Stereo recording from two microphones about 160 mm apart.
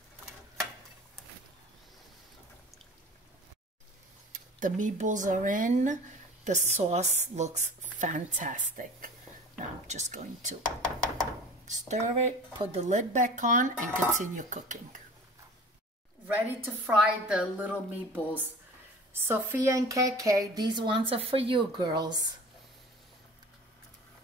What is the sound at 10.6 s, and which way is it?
Speech, 5° left (ahead or behind).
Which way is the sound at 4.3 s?
55° right (ahead or behind).